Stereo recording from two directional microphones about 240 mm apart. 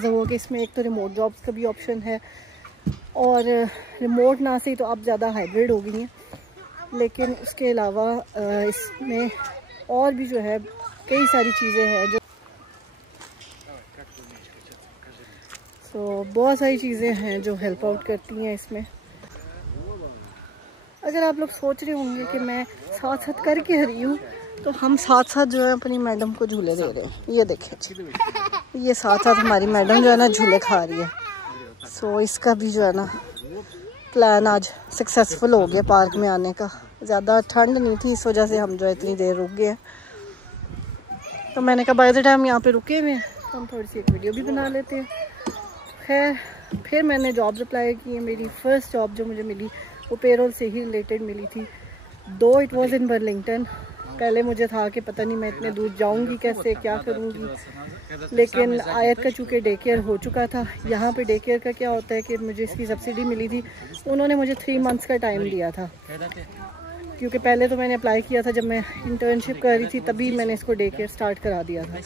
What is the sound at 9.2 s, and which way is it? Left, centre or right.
Children playing, right.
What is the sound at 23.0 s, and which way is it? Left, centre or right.
Speech, centre.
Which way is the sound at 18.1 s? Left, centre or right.
Centre.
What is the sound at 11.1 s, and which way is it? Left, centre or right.
A child's voice, right.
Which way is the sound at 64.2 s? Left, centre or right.
Centre.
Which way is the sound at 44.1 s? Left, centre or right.
Right.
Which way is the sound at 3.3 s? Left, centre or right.
Centre.